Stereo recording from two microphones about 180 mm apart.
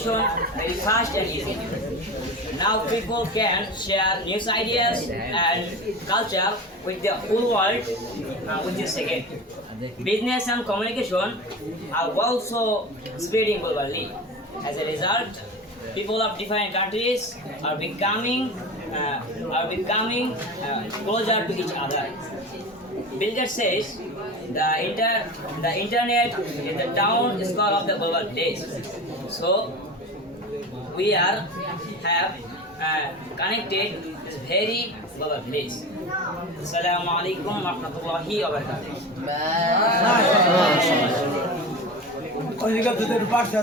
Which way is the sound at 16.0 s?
30° left (ahead or behind).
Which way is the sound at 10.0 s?
Centre (ahead or behind).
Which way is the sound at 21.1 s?
40° left (ahead or behind).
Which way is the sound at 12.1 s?
15° left (ahead or behind).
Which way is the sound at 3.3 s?
20° left (ahead or behind).